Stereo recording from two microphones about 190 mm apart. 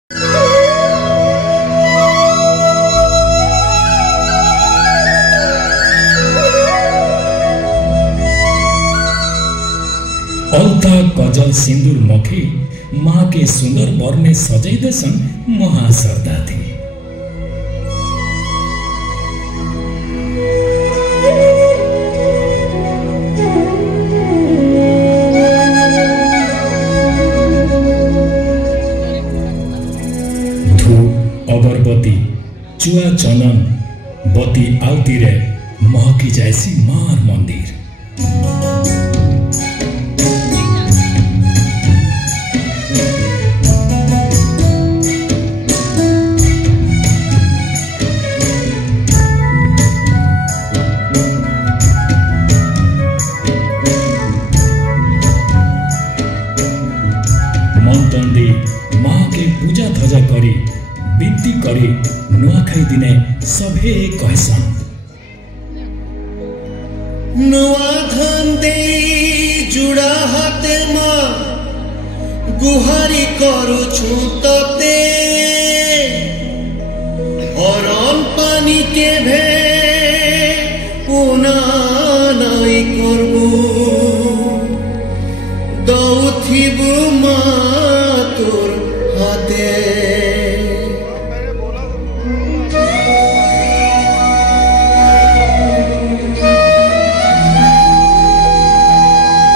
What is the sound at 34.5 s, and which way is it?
Music, 50° right (ahead or behind).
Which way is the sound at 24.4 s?
50° right (ahead or behind).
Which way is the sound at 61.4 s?
55° right (ahead or behind).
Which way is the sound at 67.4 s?
55° right (ahead or behind).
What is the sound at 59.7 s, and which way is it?
Music, 55° right (ahead or behind).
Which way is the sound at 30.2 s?
50° right (ahead or behind).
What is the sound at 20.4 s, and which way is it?
Music, 50° right (ahead or behind).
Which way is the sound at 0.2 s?
50° right (ahead or behind).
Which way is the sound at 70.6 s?
55° right (ahead or behind).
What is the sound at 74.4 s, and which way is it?
Music, 55° right (ahead or behind).